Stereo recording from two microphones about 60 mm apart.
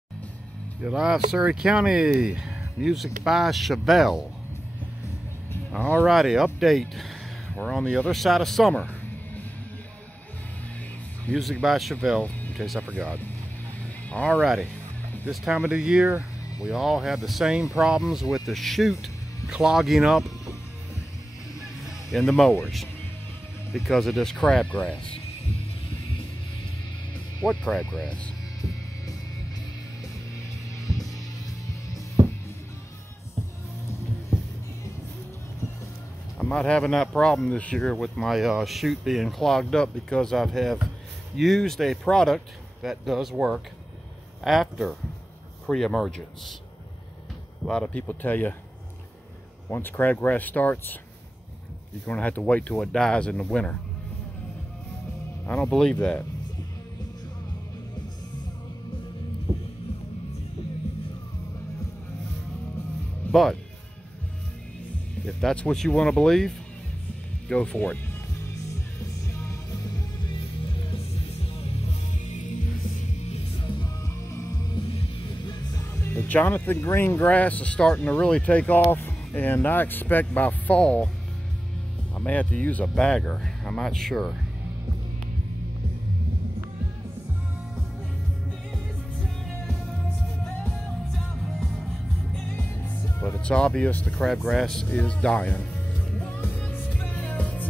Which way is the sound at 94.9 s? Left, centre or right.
Left.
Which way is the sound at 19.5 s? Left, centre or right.
Centre.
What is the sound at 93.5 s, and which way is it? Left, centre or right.
Speech, centre.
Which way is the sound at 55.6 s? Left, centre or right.
Centre.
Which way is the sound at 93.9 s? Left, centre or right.
Left.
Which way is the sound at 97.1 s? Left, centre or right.
Left.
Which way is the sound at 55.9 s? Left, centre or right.
Left.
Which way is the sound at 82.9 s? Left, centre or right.
Centre.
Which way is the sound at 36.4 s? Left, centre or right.
Centre.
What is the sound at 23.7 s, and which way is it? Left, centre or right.
Speech, centre.